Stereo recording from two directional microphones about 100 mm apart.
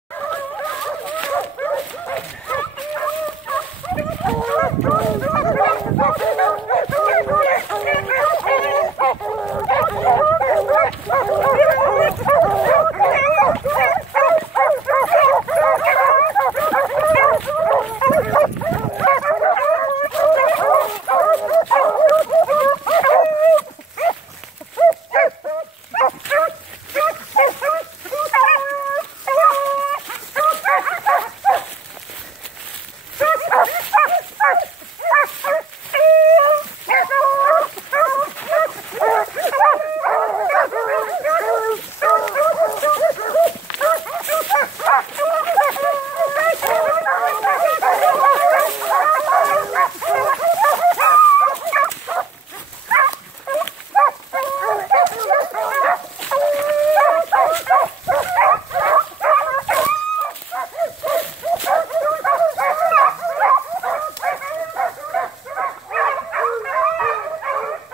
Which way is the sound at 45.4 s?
10° left (ahead or behind).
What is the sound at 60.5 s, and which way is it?
Dog, 15° left (ahead or behind).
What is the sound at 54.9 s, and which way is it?
Bow-wow, 55° right (ahead or behind).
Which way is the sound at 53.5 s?
10° left (ahead or behind).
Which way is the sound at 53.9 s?
5° right (ahead or behind).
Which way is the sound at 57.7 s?
15° right (ahead or behind).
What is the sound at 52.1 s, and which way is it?
Dog, 15° right (ahead or behind).